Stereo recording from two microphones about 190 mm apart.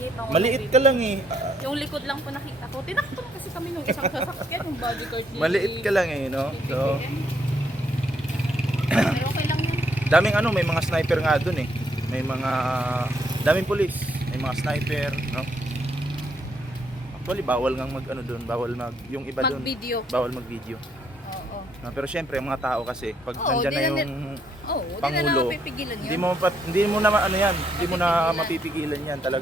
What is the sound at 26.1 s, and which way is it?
Speech, 10° right (ahead or behind).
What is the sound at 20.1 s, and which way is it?
Speech, 5° right (ahead or behind).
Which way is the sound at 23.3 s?
40° left (ahead or behind).